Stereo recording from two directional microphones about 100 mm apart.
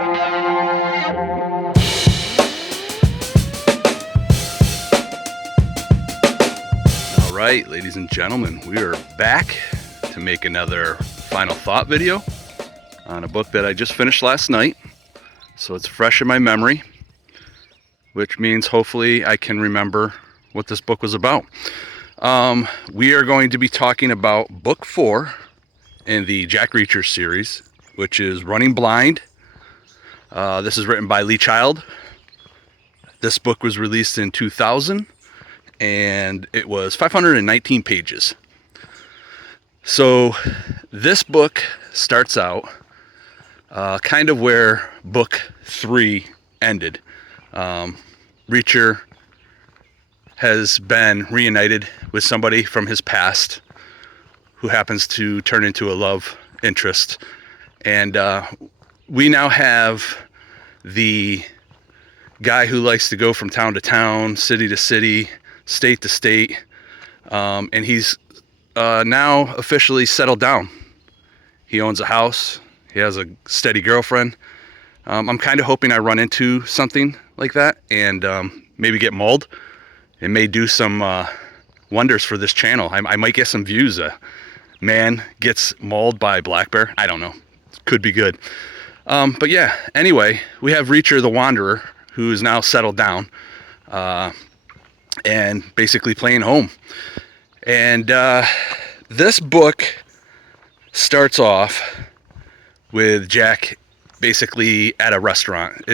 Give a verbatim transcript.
All right, ladies and gentlemen, we are back to make another final thought video on a book that I just finished last night. So it's fresh in my memory, which means hopefully I can remember what this book was about. Um, we are going to be talking about book four in the Jack Reacher series, which is Running Blind. Uh, this is written by Lee Child. This book was released in two thousand, and it was five hundred nineteen pages. So this book starts out uh, kind of where book three ended. Um, Reacher has been reunited with somebody from his past who happens to turn into a love interest. And uh, we now have the guy who likes to go from town to town, city to city, state to state. Um, and he's uh, now officially settled down. He owns a house. He has a steady girlfriend. Um, I'm kind of hoping I run into something like that and um, maybe get mauled. It may do some uh, wonders for this channel. I, I might get some views. A man gets mauled by a black bear. I don't know. Could be good. Um, but yeah, anyway, we have Reacher the Wanderer, who is now settled down uh, and basically playing home. And uh, this book starts off with Jack basically at a restaurant.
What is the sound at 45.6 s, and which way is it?
Speech, 70° left (ahead or behind).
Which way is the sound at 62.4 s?
35° left (ahead or behind).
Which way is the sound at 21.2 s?
30° left (ahead or behind).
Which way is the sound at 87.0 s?
45° left (ahead or behind).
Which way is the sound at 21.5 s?
40° left (ahead or behind).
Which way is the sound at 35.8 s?
55° left (ahead or behind).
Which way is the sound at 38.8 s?
30° left (ahead or behind).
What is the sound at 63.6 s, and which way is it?
Speech, 35° left (ahead or behind).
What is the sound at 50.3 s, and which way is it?
Speech, 35° left (ahead or behind).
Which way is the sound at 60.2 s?
30° left (ahead or behind).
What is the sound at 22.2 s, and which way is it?
Speech, 45° left (ahead or behind).